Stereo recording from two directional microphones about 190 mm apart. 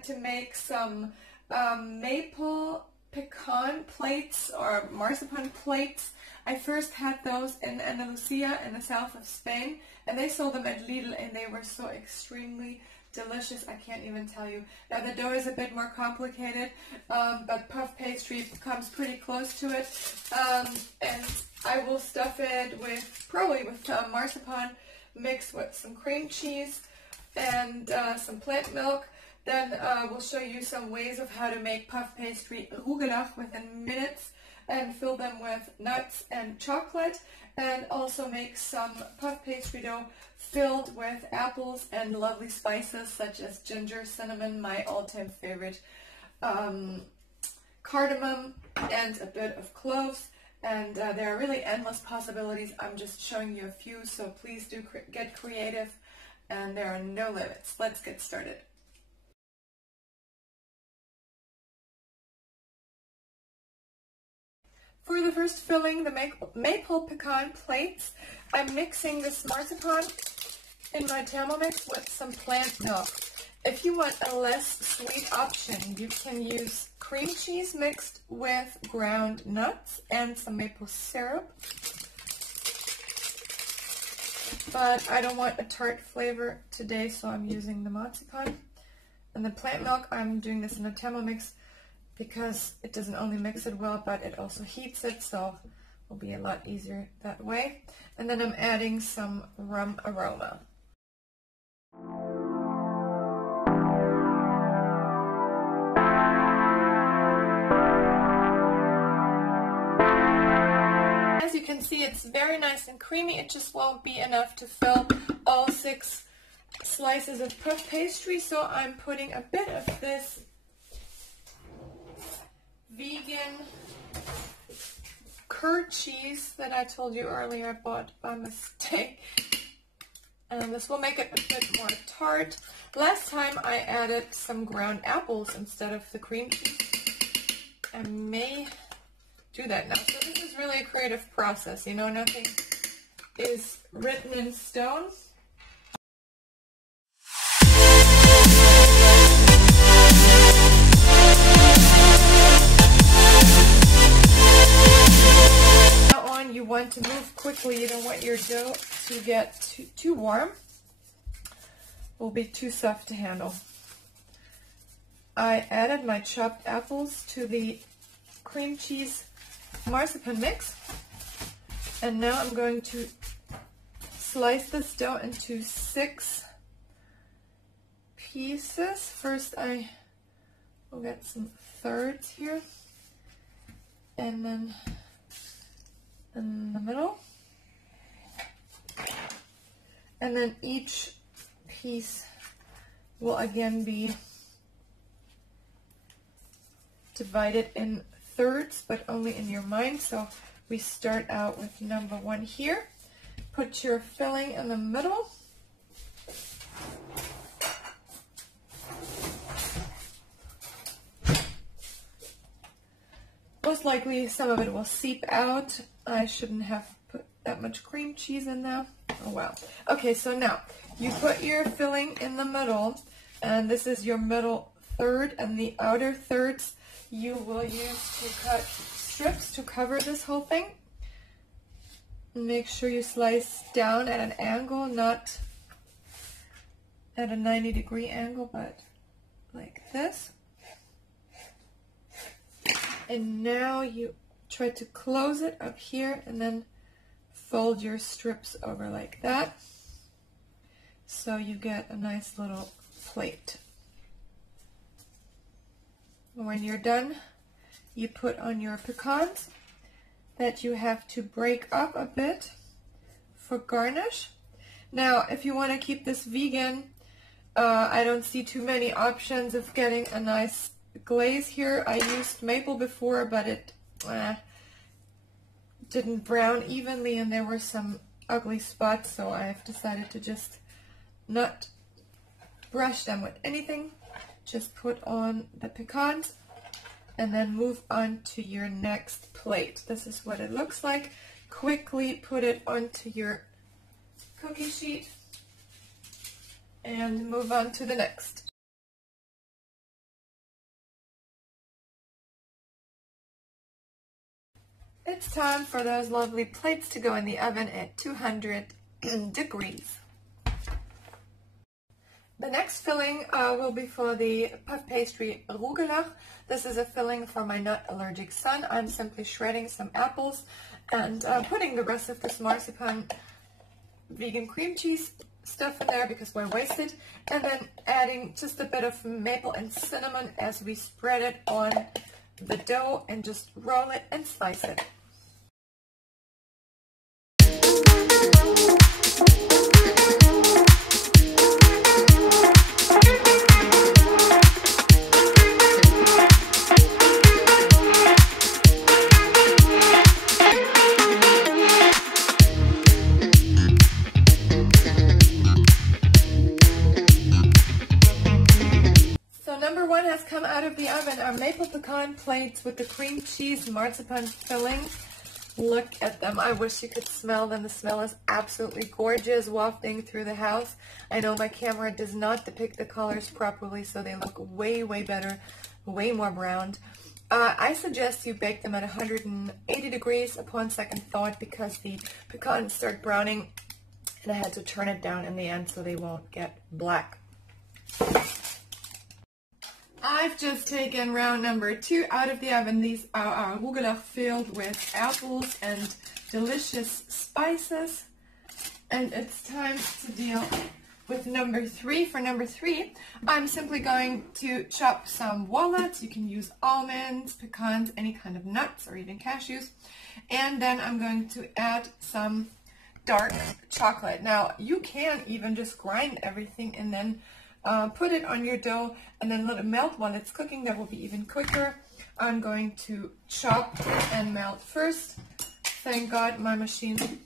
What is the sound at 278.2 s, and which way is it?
Speech, centre (ahead or behind).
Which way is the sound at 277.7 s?
15° left (ahead or behind).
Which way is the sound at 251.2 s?
Centre (ahead or behind).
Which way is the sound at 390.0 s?
10° left (ahead or behind).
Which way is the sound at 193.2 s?
15° left (ahead or behind).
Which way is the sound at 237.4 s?
5° left (ahead or behind).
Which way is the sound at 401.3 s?
Centre (ahead or behind).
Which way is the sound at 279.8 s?
20° left (ahead or behind).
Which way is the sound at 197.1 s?
Centre (ahead or behind).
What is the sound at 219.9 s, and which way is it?
Speech, centre (ahead or behind).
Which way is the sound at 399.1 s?
Centre (ahead or behind).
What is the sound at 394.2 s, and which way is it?
Speech, 5° left (ahead or behind).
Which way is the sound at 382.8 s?
Centre (ahead or behind).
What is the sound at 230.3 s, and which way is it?
Speech, centre (ahead or behind).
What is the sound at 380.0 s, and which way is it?
A woman's voice, 5° left (ahead or behind).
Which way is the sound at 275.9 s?
Centre (ahead or behind).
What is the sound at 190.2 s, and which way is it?
Speech, 15° left (ahead or behind).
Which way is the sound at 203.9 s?
25° left (ahead or behind).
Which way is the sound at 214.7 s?
5° left (ahead or behind).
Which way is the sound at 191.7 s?
15° left (ahead or behind).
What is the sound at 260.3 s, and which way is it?
Speech, centre (ahead or behind).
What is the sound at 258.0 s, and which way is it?
Speech, centre (ahead or behind).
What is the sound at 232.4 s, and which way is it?
Speech, centre (ahead or behind).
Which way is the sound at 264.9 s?
Centre (ahead or behind).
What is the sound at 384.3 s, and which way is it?
Speech, 5° left (ahead or behind).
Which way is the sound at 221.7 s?
10° left (ahead or behind).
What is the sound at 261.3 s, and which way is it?
Cutlery, centre (ahead or behind).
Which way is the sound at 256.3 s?
Centre (ahead or behind).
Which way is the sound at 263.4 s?
Centre (ahead or behind).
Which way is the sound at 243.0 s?
Centre (ahead or behind).